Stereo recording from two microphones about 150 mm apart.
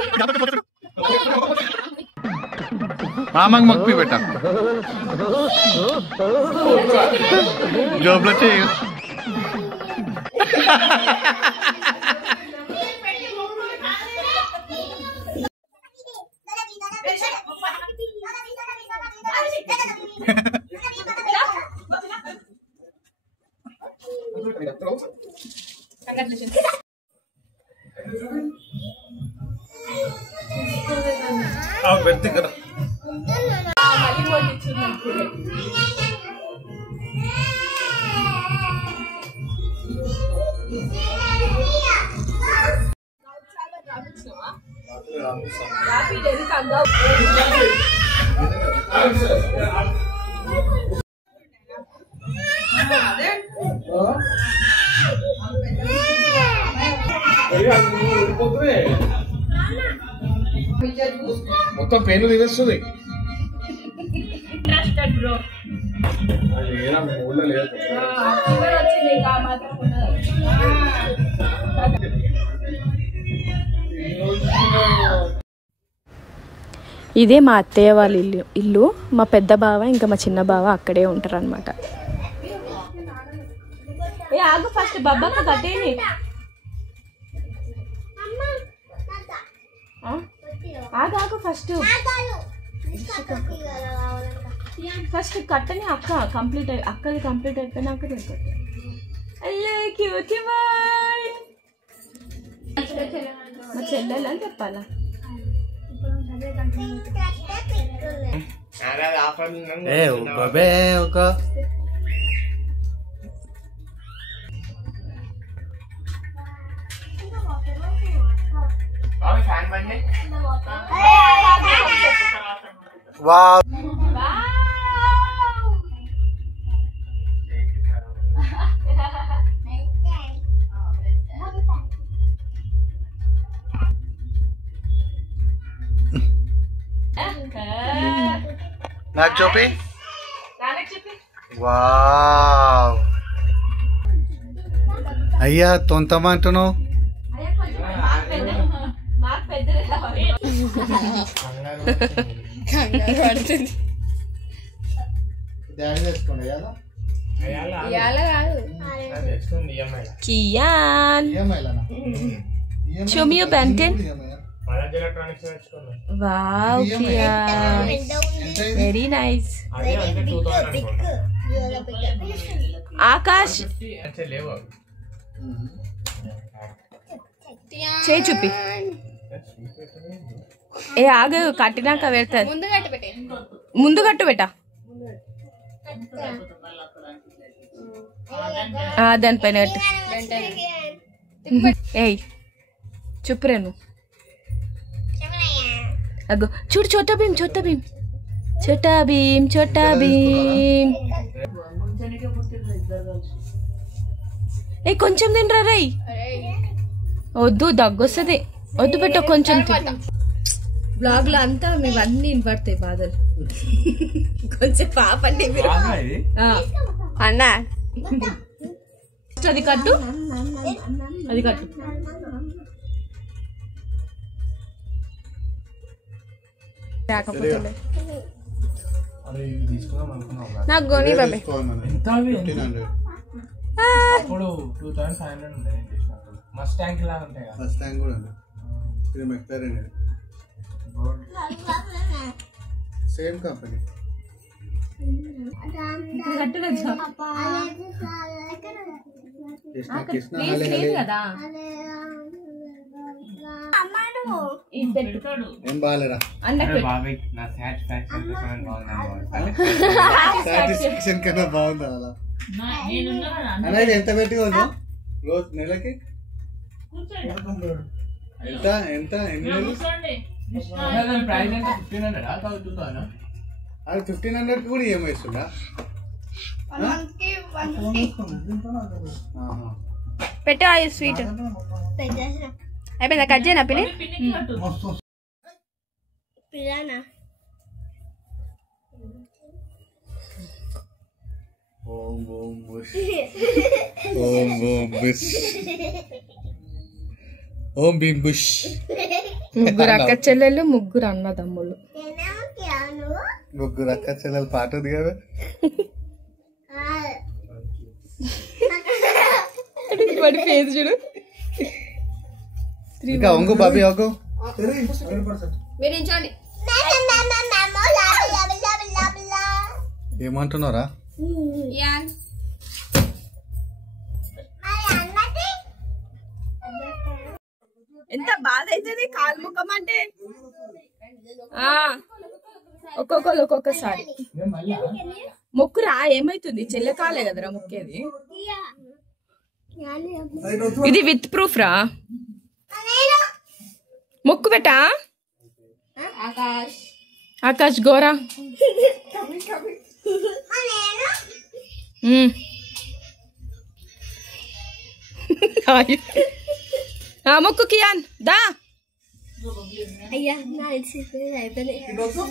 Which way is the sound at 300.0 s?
5° right (ahead or behind).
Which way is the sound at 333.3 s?
25° left (ahead or behind).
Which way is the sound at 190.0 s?
90° left.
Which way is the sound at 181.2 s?
10° right (ahead or behind).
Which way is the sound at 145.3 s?
5° left (ahead or behind).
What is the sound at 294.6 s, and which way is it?
A man's voice, 45° left (ahead or behind).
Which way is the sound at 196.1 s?
15° right (ahead or behind).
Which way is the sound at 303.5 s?
20° left (ahead or behind).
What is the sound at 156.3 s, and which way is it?
Speech, 55° left (ahead or behind).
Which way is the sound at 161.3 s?
75° left (ahead or behind).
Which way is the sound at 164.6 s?
30° left (ahead or behind).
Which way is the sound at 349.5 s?
20° left (ahead or behind).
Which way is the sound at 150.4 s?
90° left.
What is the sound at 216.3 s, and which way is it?
A woman's voice, 70° right (ahead or behind).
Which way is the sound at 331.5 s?
10° left (ahead or behind).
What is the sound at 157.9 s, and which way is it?
A woman's voice, 90° left.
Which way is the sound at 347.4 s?
5° right (ahead or behind).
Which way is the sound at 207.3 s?
10° right (ahead or behind).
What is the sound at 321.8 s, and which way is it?
Child singing, 90° left.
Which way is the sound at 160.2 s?
20° right (ahead or behind).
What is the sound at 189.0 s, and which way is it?
Music, 10° right (ahead or behind).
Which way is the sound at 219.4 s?
70° right (ahead or behind).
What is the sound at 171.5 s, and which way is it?
Speech, 90° left.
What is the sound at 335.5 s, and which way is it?
A woman's voice, centre (ahead or behind).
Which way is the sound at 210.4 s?
60° right (ahead or behind).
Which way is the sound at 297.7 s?
60° left (ahead or behind).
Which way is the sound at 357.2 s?
10° right (ahead or behind).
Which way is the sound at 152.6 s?
80° left.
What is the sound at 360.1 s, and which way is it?
A woman's voice, 70° left (ahead or behind).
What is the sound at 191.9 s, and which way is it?
Music, 10° right (ahead or behind).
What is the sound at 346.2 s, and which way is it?
A woman's voice, 35° left (ahead or behind).